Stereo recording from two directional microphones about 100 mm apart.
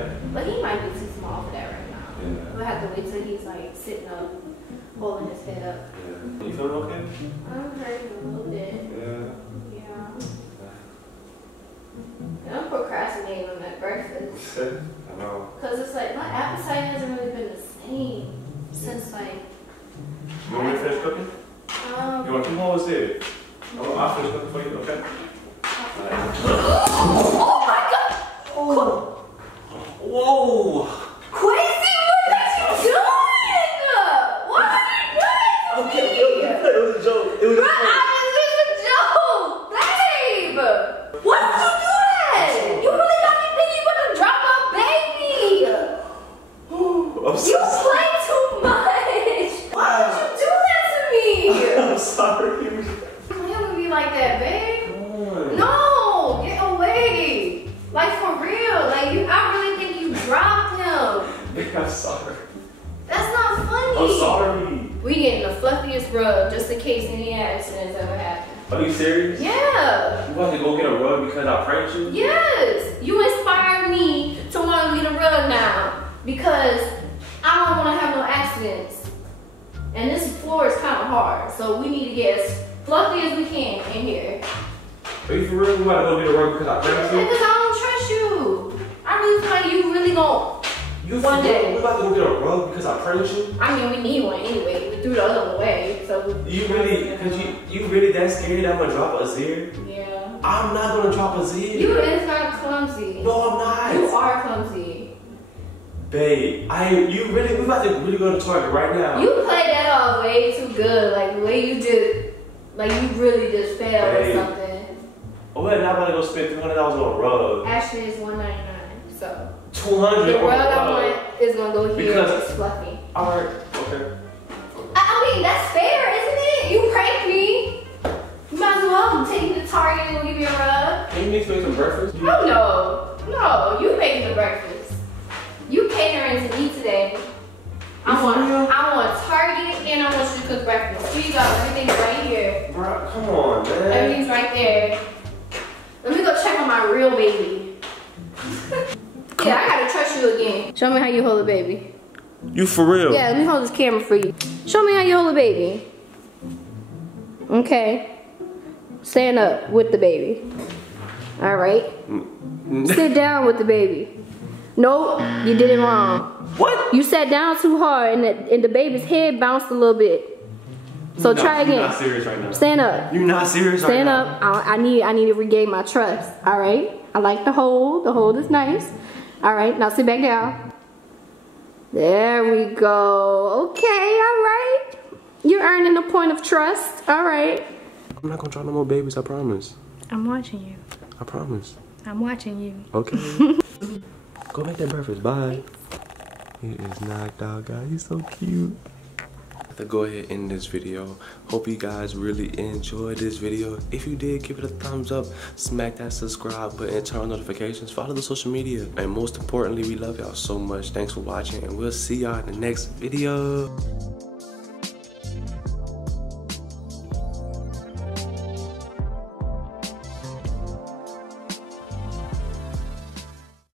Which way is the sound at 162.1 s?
5° left (ahead or behind).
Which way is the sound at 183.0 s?
10° right (ahead or behind).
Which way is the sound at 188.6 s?
15° right (ahead or behind).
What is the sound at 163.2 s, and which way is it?
A woman's voice, 10° right (ahead or behind).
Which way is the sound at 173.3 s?
10° left (ahead or behind).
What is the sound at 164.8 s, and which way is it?
A woman's voice, 15° right (ahead or behind).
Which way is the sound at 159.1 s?
Centre (ahead or behind).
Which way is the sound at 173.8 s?
15° right (ahead or behind).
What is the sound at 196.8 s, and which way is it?
Speech, centre (ahead or behind).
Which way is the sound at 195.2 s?
55° right (ahead or behind).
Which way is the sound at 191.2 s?
20° right (ahead or behind).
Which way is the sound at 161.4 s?
25° right (ahead or behind).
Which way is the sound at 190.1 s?
5° left (ahead or behind).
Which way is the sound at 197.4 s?
20° right (ahead or behind).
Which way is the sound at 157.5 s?
Centre (ahead or behind).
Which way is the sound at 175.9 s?
30° right (ahead or behind).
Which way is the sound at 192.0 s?
Centre (ahead or behind).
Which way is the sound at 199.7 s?
Centre (ahead or behind).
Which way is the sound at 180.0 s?
20° right (ahead or behind).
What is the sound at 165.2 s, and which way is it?
A woman's voice, centre (ahead or behind).